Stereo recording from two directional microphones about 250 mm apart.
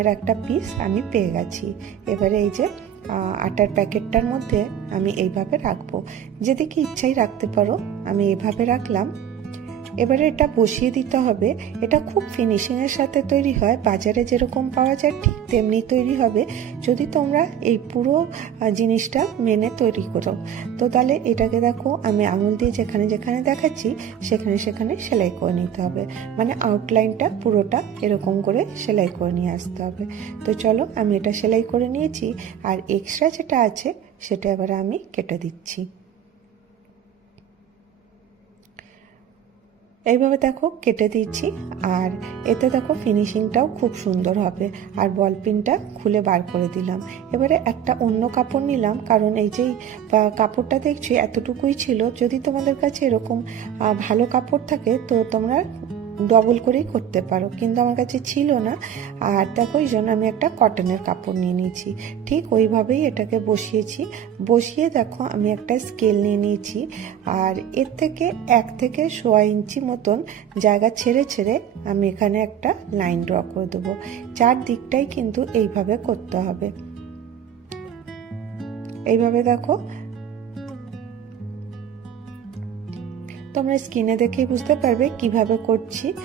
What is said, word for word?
একটা পিস আমি পেয়ে গেছি। এবারে এই যে আটার প্যাকেটটার মধ্যে আমি এইভাবে রাখবো, যেদিকে ইচ্ছাই রাখতে পারো, আমি এভাবে রাখলাম। এবারে এটা বসিয়ে দিতে হবে। এটা খুব ফিনিশিংয়ের সাথে তৈরি হয়, বাজারে যেরকম পাওয়া যায় ঠিক তেমনি তৈরি হবে যদি তোমরা এই পুরো জিনিসটা মেনে তৈরি করো। তো তাহলে এটাকে দেখো আমি আঙুল দিয়ে যেখানে যেখানে দেখাচ্ছি সেখানে সেখানে সেলাই করে নিতে হবে, মানে আউটলাইনটা পুরোটা এরকম করে সেলাই করে নিয়ে আসতে হবে। তো চলো আমি এটা সেলাই করে নিয়েছি, আর এক্সট্রা যেটা আছে সেটা এবার আমি কেটে দিচ্ছি। এইভাবে দেখো কেটে দিচ্ছি, আর এতে দেখো ফিনিশিংটাও খুব সুন্দর হবে। আর বল পিনটা খুলে বার করে দিলাম। এবারে একটা অন্য কাপড় নিলাম, কারণ এই যে কাপড়টা দেখছি এতটুকুই ছিল। যদি তোমাদের কাছে এরকম ভালো কাপড় থাকে তো তোমরা ডবল করেই করতে পারো, কিন্তু আমার কাছে ছিল না। আর দেখো এই জন্য আমি একটা কটনের কাপড় নিয়ে নিয়েছি। ঠিক ওইভাবেই এটাকে বসিয়েছি। বসিয়ে দেখো আমি একটা স্কেল নিয়ে নিয়েছি, আর এর থেকে এক থেকে সোয়া ইঞ্চি মতন জায়গা ছেড়ে ছেড়ে আমি এখানে একটা লাইন ড্র করে দেবো। চারদিকটাই কিন্তু এইভাবে করতে হবে। এইভাবে দেখো তোমরা স্ক্রিনে দেখেই বুঝতে পারবে কিভাবে করছি।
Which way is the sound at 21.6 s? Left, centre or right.
Right.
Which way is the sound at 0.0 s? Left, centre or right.
Right.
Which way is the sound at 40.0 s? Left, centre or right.
Right.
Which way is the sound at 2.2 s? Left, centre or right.
Right.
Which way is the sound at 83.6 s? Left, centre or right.
Right.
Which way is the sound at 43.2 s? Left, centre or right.
Right.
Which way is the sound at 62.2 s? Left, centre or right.
Right.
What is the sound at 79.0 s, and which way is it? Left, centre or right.
A woman's voice, right.